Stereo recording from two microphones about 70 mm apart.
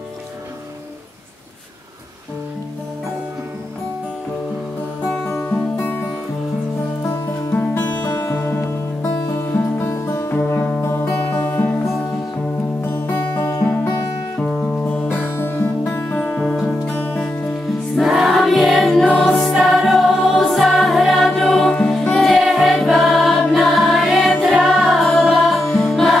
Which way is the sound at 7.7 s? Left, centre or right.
Left.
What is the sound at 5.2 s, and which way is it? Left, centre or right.
Music, left.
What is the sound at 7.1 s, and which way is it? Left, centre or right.
Music, left.